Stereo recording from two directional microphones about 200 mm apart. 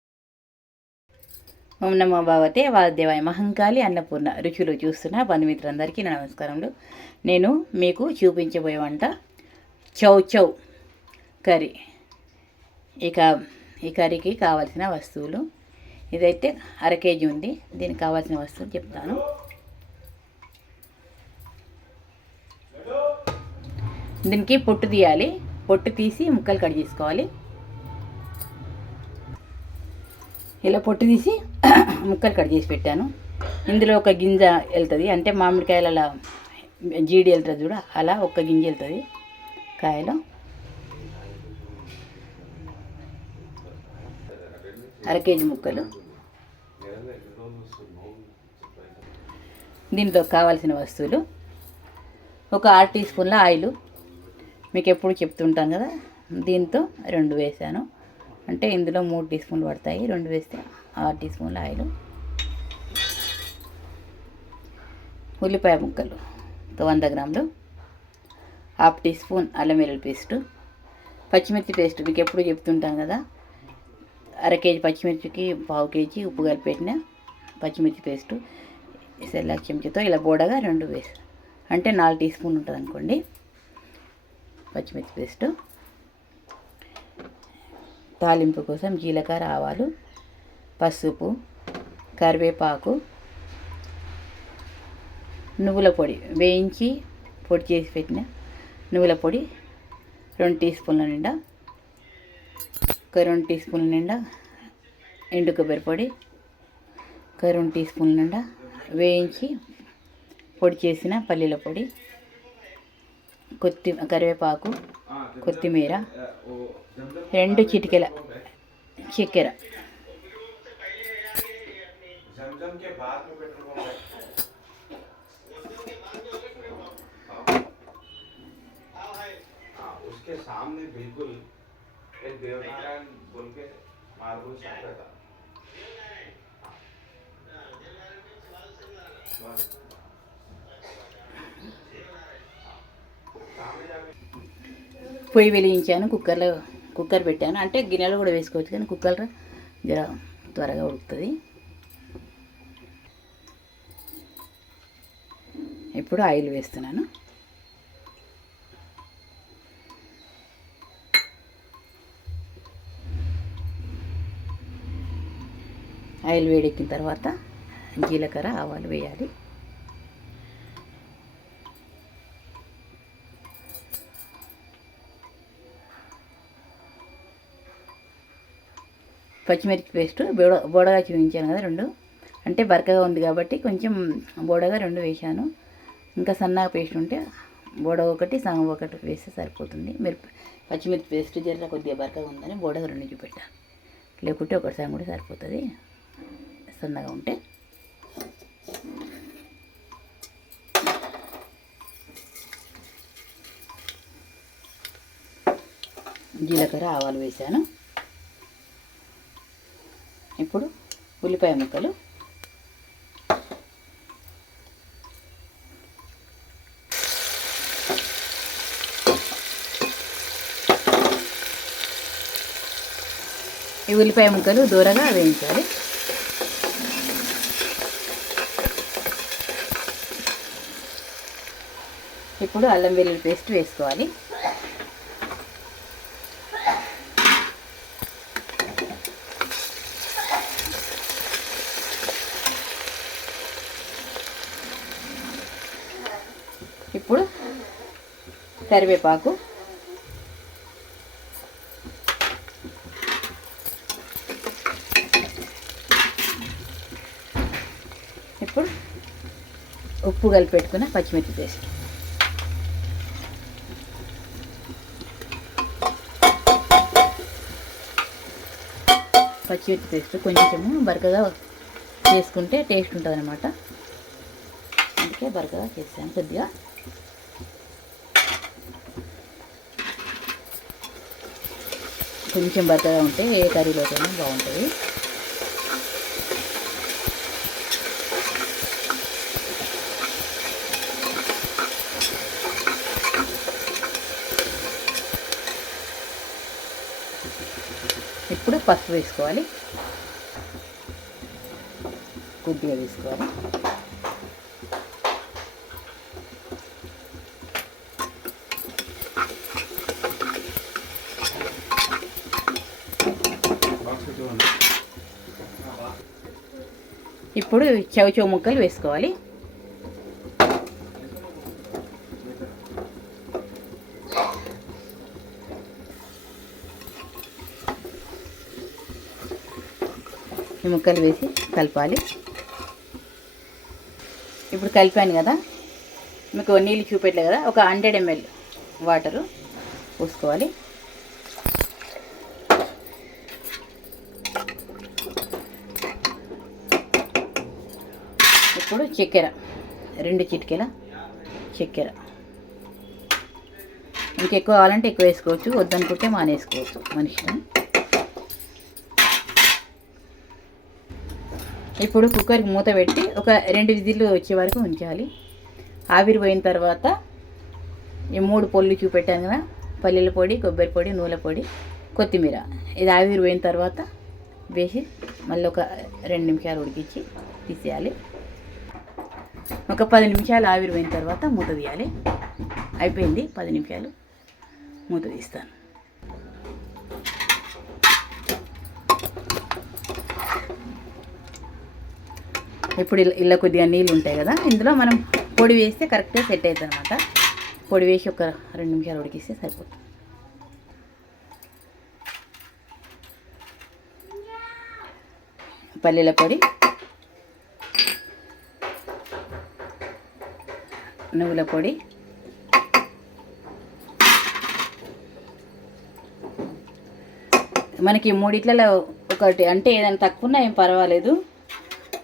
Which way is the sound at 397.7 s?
15° left (ahead or behind).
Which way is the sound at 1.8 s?
Centre (ahead or behind).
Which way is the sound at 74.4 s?
10° left (ahead or behind).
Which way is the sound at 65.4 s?
15° left (ahead or behind).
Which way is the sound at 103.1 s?
15° left (ahead or behind).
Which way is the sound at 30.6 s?
10° left (ahead or behind).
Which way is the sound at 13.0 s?
5° left (ahead or behind).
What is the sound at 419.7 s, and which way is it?
A woman's voice, 30° left (ahead or behind).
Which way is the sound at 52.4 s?
20° left (ahead or behind).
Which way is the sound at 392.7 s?
15° left (ahead or behind).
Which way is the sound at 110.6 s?
5° left (ahead or behind).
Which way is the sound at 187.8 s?
10° left (ahead or behind).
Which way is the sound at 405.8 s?
15° left (ahead or behind).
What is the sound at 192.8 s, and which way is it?
Speech, 15° left (ahead or behind).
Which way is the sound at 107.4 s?
15° left (ahead or behind).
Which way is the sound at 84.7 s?
20° left (ahead or behind).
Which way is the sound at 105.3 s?
10° left (ahead or behind).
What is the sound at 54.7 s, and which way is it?
Speech, 5° left (ahead or behind).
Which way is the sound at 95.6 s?
10° left (ahead or behind).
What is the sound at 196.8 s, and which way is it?
Speech, 15° left (ahead or behind).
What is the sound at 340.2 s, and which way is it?
A woman's voice, 15° left (ahead or behind).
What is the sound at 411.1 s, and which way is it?
Speech, 10° left (ahead or behind).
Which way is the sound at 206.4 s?
20° left (ahead or behind).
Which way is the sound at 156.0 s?
10° left (ahead or behind).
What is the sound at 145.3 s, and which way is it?
Speech, 10° left (ahead or behind).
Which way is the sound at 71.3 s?
15° left (ahead or behind).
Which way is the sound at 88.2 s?
15° left (ahead or behind).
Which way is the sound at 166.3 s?
20° left (ahead or behind).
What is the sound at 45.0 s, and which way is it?
A woman's voice, 10° left (ahead or behind).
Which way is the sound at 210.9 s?
10° right (ahead or behind).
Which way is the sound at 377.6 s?
5° left (ahead or behind).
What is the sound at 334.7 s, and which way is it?
A woman's voice, 10° left (ahead or behind).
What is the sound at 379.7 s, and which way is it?
Dishes, 10° left (ahead or behind).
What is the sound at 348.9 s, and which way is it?
A woman's voice, 20° left (ahead or behind).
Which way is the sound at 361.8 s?
15° left (ahead or behind).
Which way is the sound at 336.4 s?
5° left (ahead or behind).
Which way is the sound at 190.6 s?
25° left (ahead or behind).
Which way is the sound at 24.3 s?
5° left (ahead or behind).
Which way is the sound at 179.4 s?
15° left (ahead or behind).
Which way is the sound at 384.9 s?
5° left (ahead or behind).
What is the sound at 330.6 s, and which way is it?
A woman's voice, 15° left (ahead or behind).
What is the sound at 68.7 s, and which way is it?
Speech, 10° left (ahead or behind).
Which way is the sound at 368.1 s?
15° left (ahead or behind).